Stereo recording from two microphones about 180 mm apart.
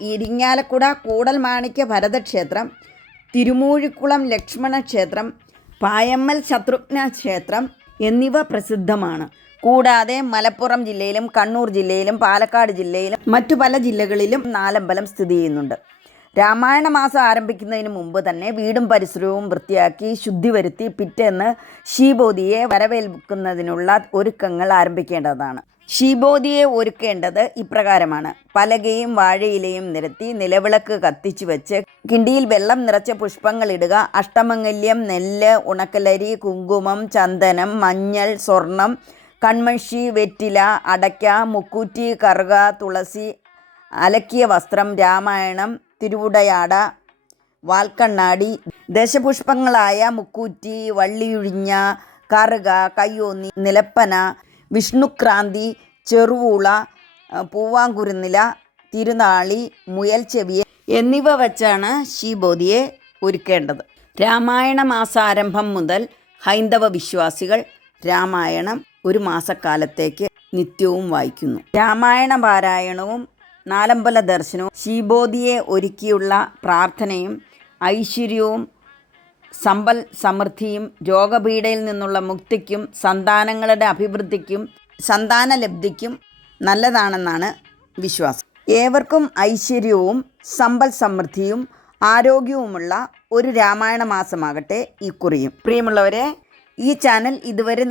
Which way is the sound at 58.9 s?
20° left (ahead or behind).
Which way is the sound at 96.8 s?
15° left (ahead or behind).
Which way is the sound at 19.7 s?
10° left (ahead or behind).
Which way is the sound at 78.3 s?
5° left (ahead or behind).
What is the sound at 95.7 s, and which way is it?
A woman's voice, 5° right (ahead or behind).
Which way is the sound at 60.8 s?
5° left (ahead or behind).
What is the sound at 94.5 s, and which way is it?
A woman's voice, 15° left (ahead or behind).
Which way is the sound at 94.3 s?
Centre (ahead or behind).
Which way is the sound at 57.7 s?
20° left (ahead or behind).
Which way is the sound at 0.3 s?
15° left (ahead or behind).